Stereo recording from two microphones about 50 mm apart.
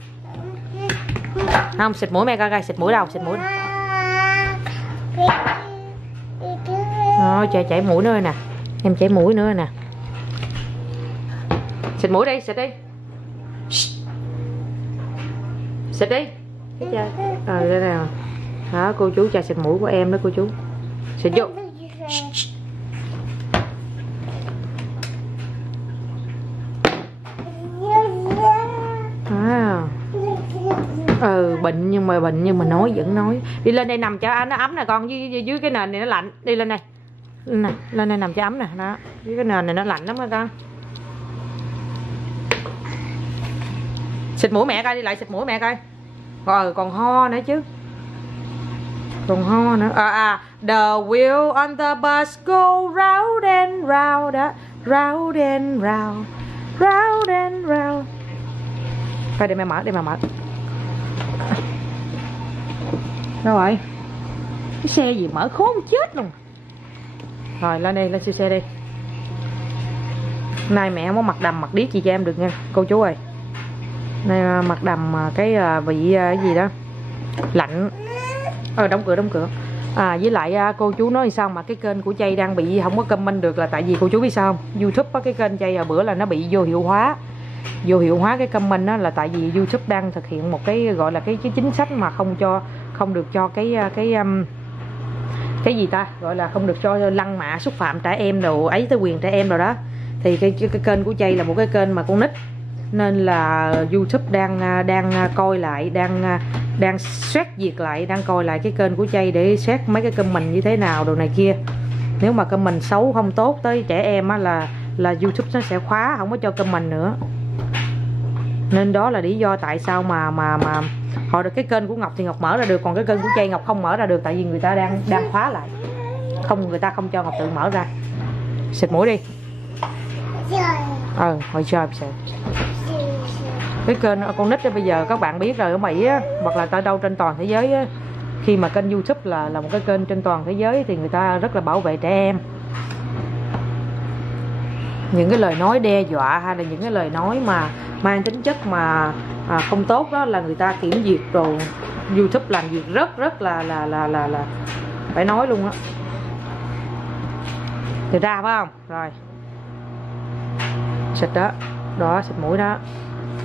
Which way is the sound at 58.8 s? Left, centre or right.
Left.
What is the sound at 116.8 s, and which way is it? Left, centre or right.
A woman's voice, centre.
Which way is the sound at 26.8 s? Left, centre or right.
Centre.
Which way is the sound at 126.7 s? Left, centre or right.
Right.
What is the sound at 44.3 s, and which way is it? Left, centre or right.
A woman's voice, right.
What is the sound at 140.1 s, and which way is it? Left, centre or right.
A woman's voice, centre.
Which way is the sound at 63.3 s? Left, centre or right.
Right.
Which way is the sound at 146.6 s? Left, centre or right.
Left.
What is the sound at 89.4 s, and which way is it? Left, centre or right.
Speech, right.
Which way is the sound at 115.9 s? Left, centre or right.
Centre.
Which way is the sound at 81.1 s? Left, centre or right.
Right.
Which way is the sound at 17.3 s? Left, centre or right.
Right.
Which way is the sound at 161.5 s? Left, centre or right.
Centre.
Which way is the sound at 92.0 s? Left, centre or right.
Centre.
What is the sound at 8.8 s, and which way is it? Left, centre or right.
A woman's voice, right.